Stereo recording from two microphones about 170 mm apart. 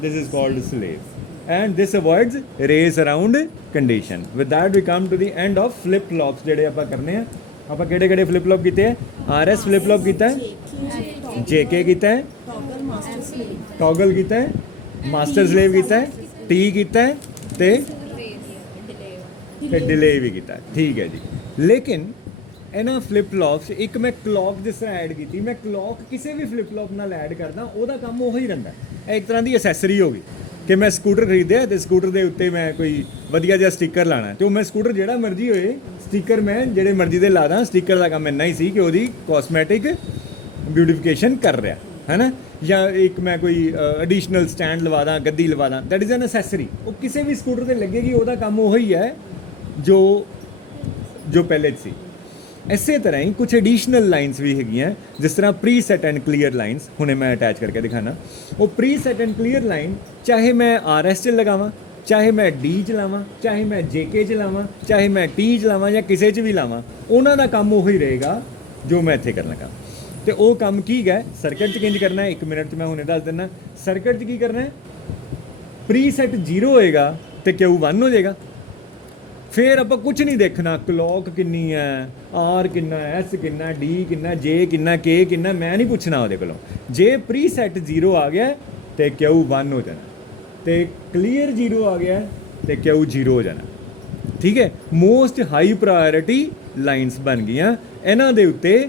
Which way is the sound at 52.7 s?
65° left (ahead or behind).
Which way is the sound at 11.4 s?
65° left (ahead or behind).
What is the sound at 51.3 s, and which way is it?
A man's voice, 70° left (ahead or behind).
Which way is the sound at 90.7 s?
90° left.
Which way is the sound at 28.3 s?
65° left (ahead or behind).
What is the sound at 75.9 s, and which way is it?
Speech, 65° left (ahead or behind).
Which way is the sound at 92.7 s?
70° left (ahead or behind).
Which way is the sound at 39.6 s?
75° left (ahead or behind).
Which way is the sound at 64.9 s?
75° left (ahead or behind).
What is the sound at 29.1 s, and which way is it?
A man's voice, 80° left.